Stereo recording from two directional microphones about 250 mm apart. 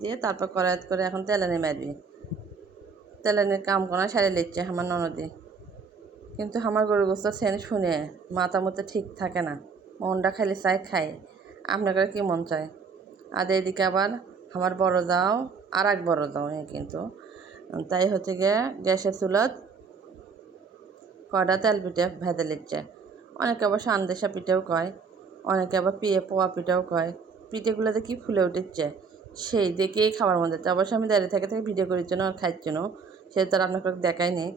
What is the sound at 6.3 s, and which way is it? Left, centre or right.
A woman's voice, centre.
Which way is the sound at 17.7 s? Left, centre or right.
Centre.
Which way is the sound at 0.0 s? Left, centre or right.
Centre.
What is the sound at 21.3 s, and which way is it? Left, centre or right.
Speech, centre.